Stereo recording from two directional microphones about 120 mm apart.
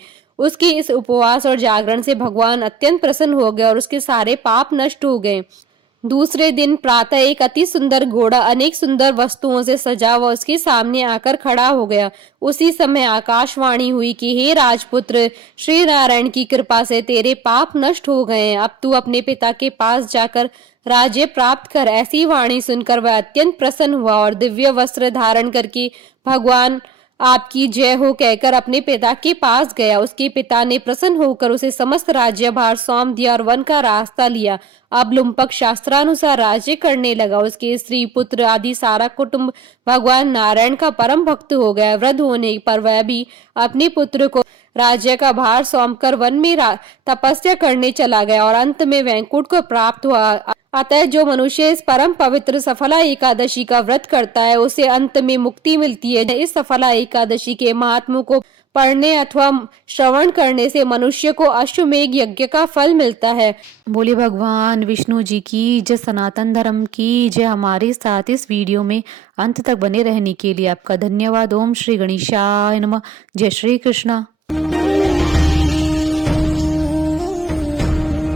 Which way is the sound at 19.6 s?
45° right (ahead or behind).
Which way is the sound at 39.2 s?
35° right (ahead or behind).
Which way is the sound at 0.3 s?
40° right (ahead or behind).